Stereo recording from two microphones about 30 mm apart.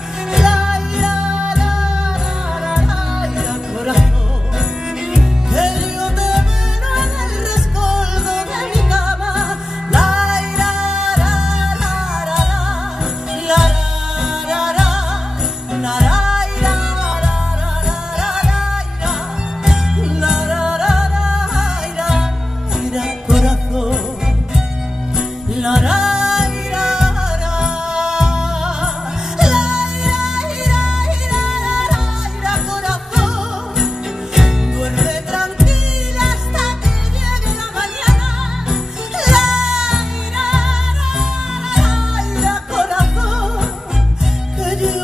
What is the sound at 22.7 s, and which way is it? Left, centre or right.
Music, centre.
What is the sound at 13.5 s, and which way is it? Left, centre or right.
Music, right.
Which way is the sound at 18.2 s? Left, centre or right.
Centre.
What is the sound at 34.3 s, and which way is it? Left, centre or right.
Music, centre.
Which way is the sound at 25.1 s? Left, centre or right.
Centre.